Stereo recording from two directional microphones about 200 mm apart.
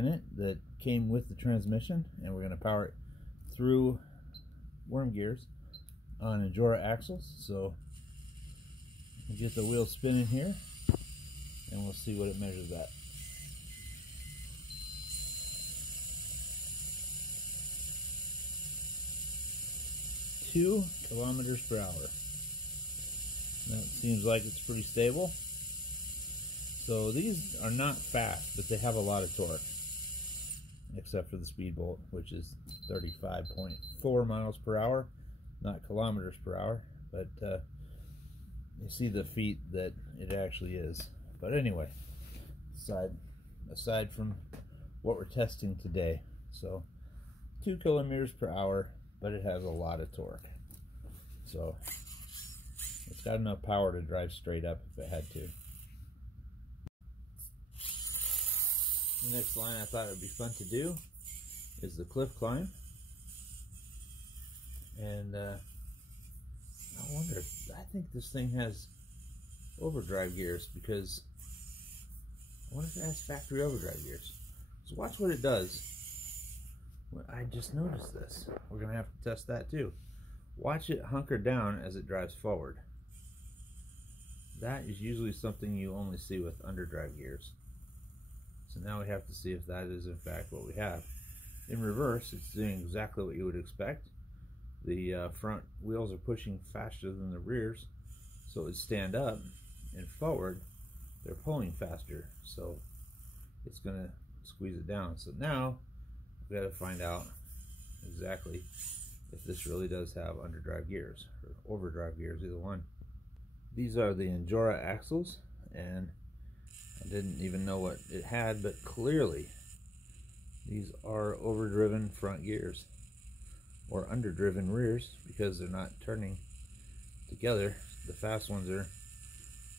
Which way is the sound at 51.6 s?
15° left (ahead or behind).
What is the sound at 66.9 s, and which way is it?
Electric shaver, 20° left (ahead or behind).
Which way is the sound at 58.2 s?
Centre (ahead or behind).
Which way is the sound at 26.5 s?
20° left (ahead or behind).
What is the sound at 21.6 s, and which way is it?
Speech, 20° left (ahead or behind).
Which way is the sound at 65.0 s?
20° left (ahead or behind).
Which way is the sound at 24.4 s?
20° left (ahead or behind).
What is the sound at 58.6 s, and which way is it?
Electric toothbrush, 20° right (ahead or behind).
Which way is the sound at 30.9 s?
35° left (ahead or behind).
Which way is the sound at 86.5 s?
Centre (ahead or behind).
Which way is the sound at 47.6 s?
25° left (ahead or behind).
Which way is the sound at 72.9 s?
25° left (ahead or behind).